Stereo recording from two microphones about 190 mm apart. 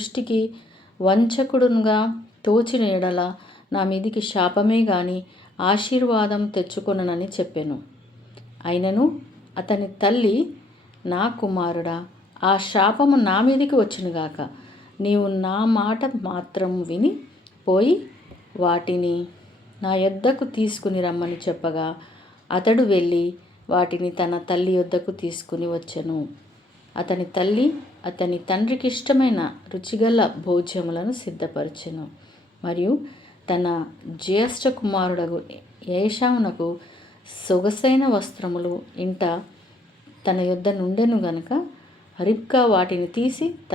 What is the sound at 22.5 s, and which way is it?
A woman's voice, 25° left (ahead or behind).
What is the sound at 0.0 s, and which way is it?
Speech, 25° left (ahead or behind).